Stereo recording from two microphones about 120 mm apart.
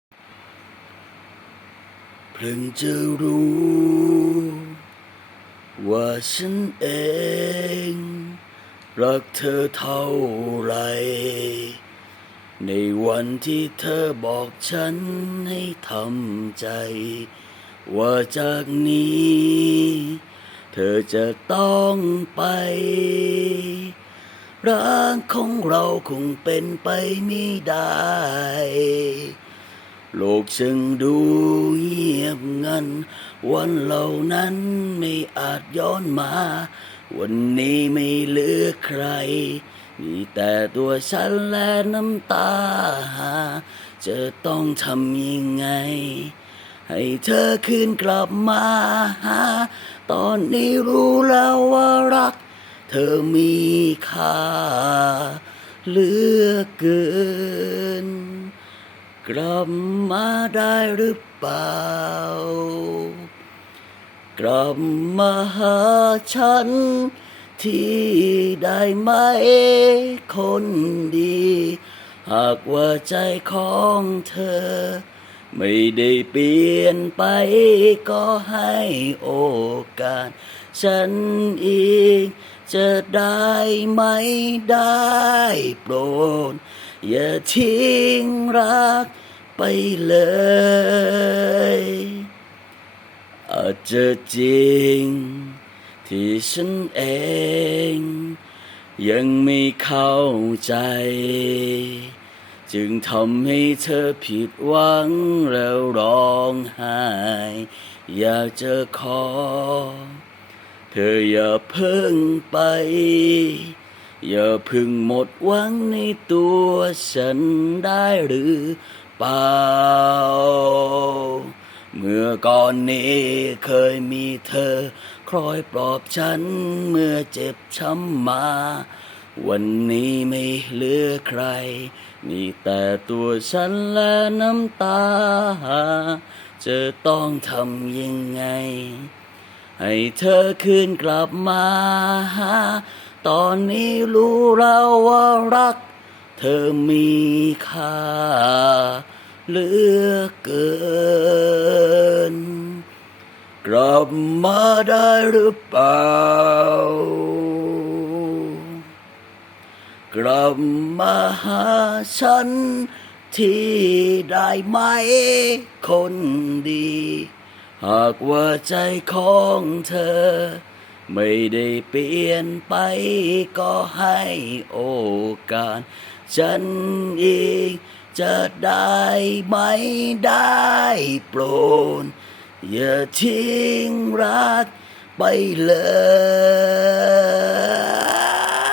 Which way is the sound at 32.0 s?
40° right (ahead or behind).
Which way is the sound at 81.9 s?
40° right (ahead or behind).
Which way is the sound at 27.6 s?
45° right (ahead or behind).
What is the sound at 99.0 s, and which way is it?
Speech, 45° right (ahead or behind).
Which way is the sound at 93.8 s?
45° right (ahead or behind).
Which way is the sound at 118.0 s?
45° right (ahead or behind).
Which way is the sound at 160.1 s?
40° right (ahead or behind).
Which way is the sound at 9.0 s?
40° right (ahead or behind).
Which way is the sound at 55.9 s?
40° right (ahead or behind).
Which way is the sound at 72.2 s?
50° right (ahead or behind).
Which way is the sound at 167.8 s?
45° right (ahead or behind).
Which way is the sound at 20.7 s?
45° right (ahead or behind).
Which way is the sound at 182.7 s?
45° right (ahead or behind).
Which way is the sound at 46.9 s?
45° right (ahead or behind).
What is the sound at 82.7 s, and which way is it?
Mantra, 45° right (ahead or behind).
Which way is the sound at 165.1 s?
45° right (ahead or behind).